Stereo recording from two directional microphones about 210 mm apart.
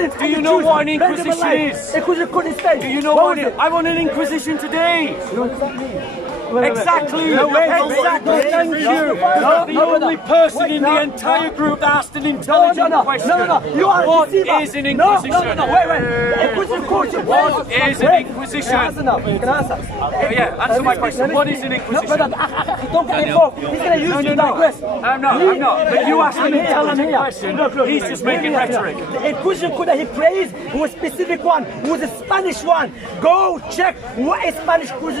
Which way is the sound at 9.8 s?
20° left (ahead or behind).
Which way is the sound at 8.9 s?
5° right (ahead or behind).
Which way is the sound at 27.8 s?
10° left (ahead or behind).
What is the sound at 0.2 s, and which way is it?
A man's voice, 5° left (ahead or behind).